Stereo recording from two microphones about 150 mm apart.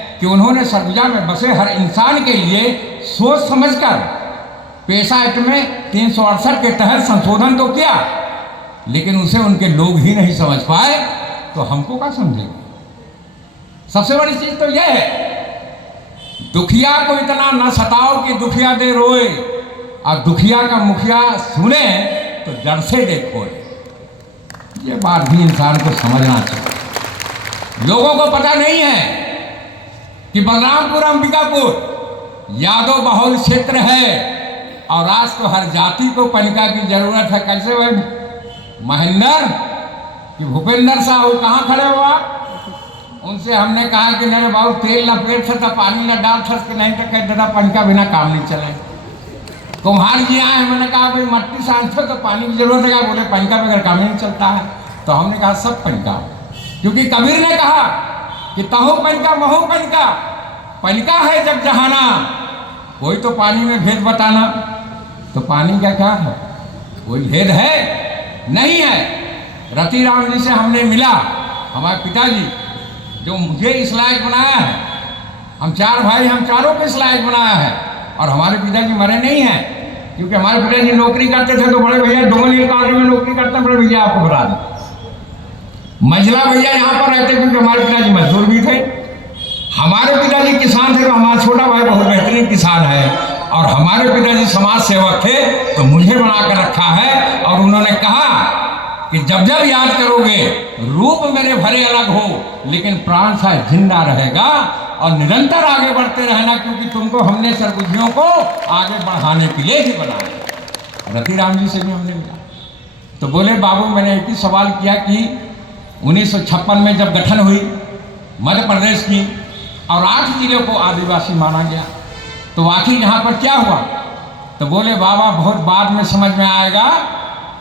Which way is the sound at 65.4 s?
35° right (ahead or behind).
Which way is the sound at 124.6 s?
35° right (ahead or behind).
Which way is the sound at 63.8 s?
35° right (ahead or behind).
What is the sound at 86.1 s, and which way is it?
A man's voice, 40° right (ahead or behind).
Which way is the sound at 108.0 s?
35° right (ahead or behind).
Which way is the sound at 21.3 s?
30° right (ahead or behind).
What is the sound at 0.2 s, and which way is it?
A man's voice, 35° right (ahead or behind).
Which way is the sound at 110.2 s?
90° left.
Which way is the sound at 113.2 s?
40° right (ahead or behind).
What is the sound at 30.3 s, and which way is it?
A man's voice, 40° right (ahead or behind).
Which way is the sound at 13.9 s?
35° right (ahead or behind).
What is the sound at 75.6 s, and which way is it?
A man's voice, 35° right (ahead or behind).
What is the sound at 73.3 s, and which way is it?
A man's voice, 35° right (ahead or behind).